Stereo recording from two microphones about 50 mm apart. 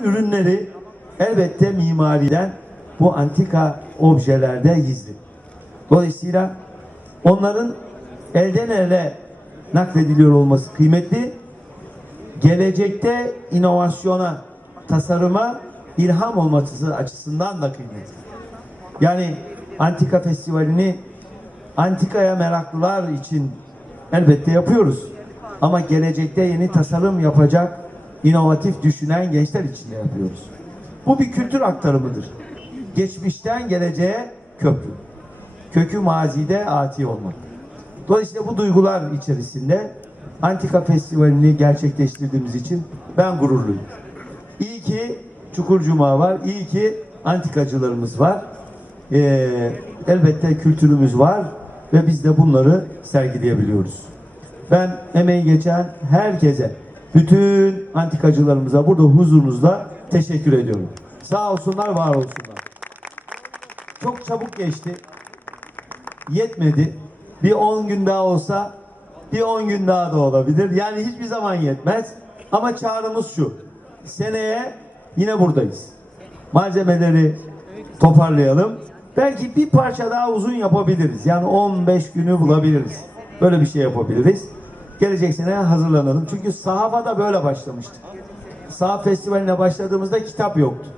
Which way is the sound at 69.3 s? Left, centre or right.
Right.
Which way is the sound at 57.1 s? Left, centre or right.
Right.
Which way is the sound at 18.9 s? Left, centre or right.
Right.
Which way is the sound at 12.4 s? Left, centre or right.
Right.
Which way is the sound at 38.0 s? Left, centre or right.
Right.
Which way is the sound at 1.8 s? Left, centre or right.
Right.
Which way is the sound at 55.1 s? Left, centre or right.
Right.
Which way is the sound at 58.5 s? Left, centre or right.
Right.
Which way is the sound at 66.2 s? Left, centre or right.
Right.